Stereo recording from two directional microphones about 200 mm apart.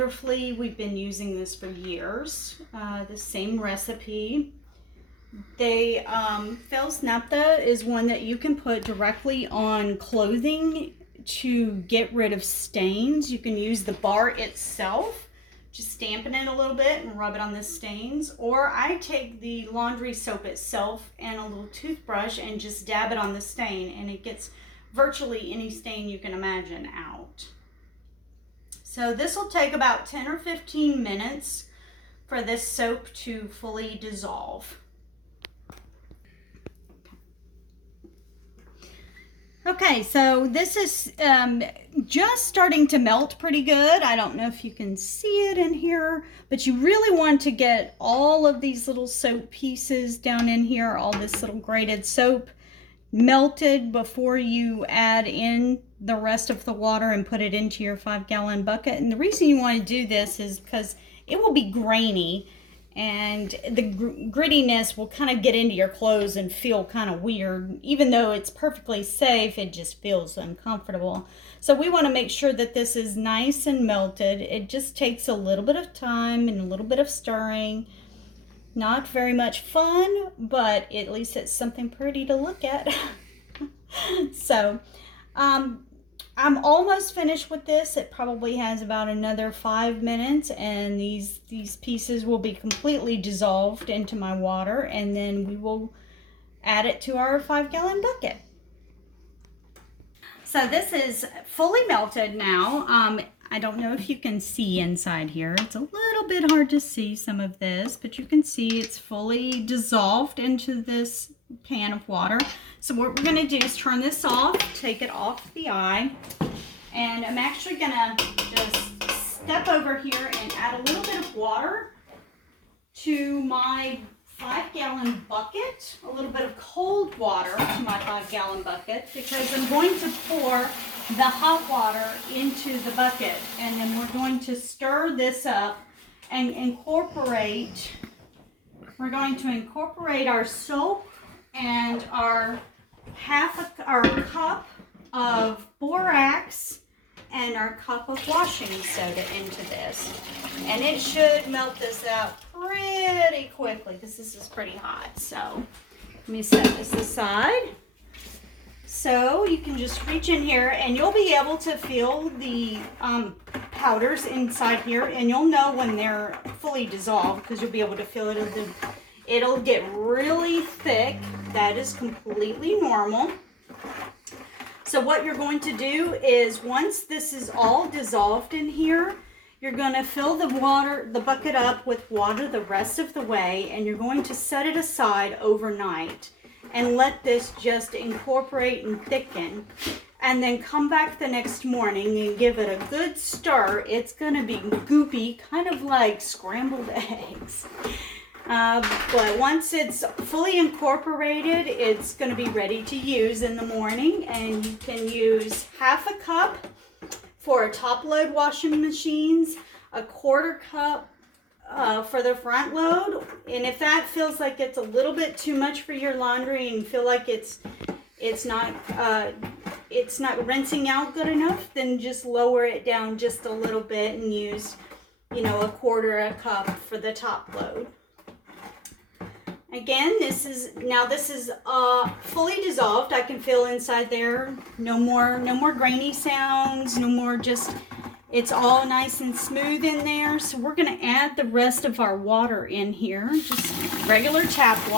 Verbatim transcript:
Wonderfully, we've been using this for years, uh, the same recipe. They, um, Feels Naphtha is one that you can put directly on clothing to get rid of stains. You can use the bar itself, just stamping it a little bit and rub it on the stains. Or I take the laundry soap itself and a little toothbrush and just dab it on the stain, and it gets virtually any stain you can imagine out. So this will take about ten or fifteen minutes for this soap to fully dissolve. Okay, so this is um, just starting to melt pretty good. I don't know if you can see it in here, but you really want to get all of these little soap pieces down in here, all this little grated soap melted before you add in the rest of the water and put it into your five gallon bucket. And the reason you want to do this is because it will be grainy, and the gr grittiness will kind of get into your clothes and feel kind of weird. Even though it's perfectly safe, it just feels uncomfortable. So we want to make sure that this is nice and melted. It just takes a little bit of time and a little bit of stirring. Not very much fun, but at least it's something pretty to look at. So um, I'm almost finished with this. It probably has about another five minutes, and these these pieces will be completely dissolved into my water, and then we will add it to our five gallon bucket. So this is fully melted now. Um, I don't know if you can see inside here. It's a little bit hard to see some of this, but you can see it's fully dissolved into this pan of water. So what we're gonna do is turn this off, take it off the eye, and I'm actually gonna just step over here and add a little bit of water to my five gallon bucket, a little bit of cold water to my five gallon bucket, because I'm going to pour the hot water into the bucket, and then we're going to stir this up and incorporate, we're going to incorporate our soap and our half a, our cup of borax and our cup of washing soda into this. And it should melt this out pretty quickly because this is pretty hot. So let me set this aside. So you can just reach in here and you'll be able to feel the um, powders inside here, and you'll know when they're fully dissolved because you'll be able to feel it. It'll get really thick. That is completely normal. So what you're going to do is, once this is all dissolved in here, you're going to fill the water, the bucket up with water the rest of the way, and you're going to set it aside overnight and let this just incorporate and thicken. And then come back the next morning and give it a good stir. It's going to be goopy, kind of like scrambled eggs. Uh, but once it's fully incorporated, it's going to be ready to use in the morning, and you can use half a cup for top load washing machines, a quarter cup uh, for the front load, and if that feels like it's a little bit too much for your laundry and you feel like it's it's not uh, it's not rinsing out good enough, then just lower it down just a little bit and use, you know, a quarter a cup for the top load. Again, this is now this is uh, fully dissolved. I can feel inside there. No more, no more grainy sounds. No more. Just it's all nice and smooth in there. So we're going to add the rest of our water in here. Just regular tap water.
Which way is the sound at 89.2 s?
25° left (ahead or behind).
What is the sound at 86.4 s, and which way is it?
A woman's voice, 25° left (ahead or behind).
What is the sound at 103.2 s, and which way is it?
Speech, 30° left (ahead or behind).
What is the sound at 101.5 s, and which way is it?
Speech, 10° left (ahead or behind).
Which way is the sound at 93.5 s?
25° left (ahead or behind).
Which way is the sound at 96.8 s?
25° left (ahead or behind).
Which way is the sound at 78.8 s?
30° left (ahead or behind).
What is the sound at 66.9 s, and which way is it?
A woman's voice, 30° left (ahead or behind).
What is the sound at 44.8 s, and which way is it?
A woman's voice, 15° left (ahead or behind).